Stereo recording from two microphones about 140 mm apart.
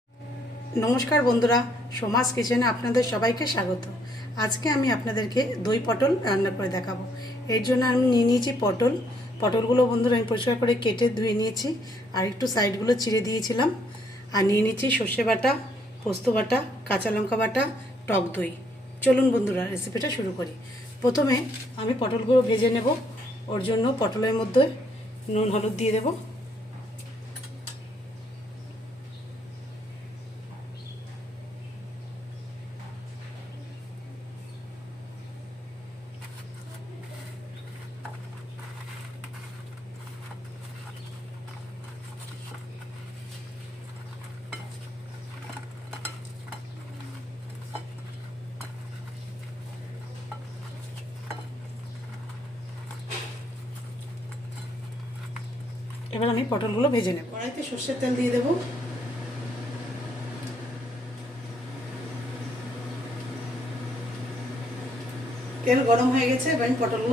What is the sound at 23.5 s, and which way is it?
Speech, 35° left (ahead or behind).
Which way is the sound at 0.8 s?
25° left (ahead or behind).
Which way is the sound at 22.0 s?
40° left (ahead or behind).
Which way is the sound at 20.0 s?
30° left (ahead or behind).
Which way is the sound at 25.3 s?
50° left (ahead or behind).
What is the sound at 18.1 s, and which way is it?
A woman's voice, 15° left (ahead or behind).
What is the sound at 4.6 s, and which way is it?
A woman's voice, 30° left (ahead or behind).